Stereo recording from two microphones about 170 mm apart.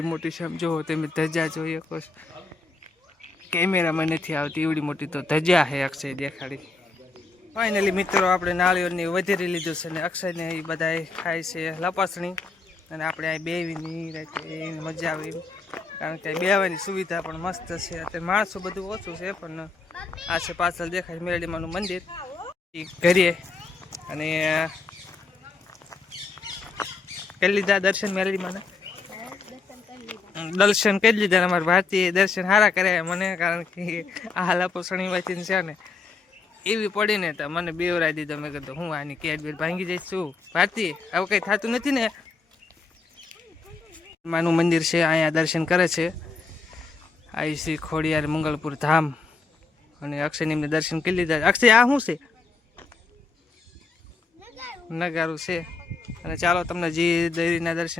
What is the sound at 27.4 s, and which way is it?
A man's voice, centre (ahead or behind).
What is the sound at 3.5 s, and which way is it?
Speech, 15° left (ahead or behind).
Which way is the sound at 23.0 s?
Centre (ahead or behind).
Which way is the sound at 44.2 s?
5° right (ahead or behind).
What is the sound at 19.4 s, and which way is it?
A man's voice, centre (ahead or behind).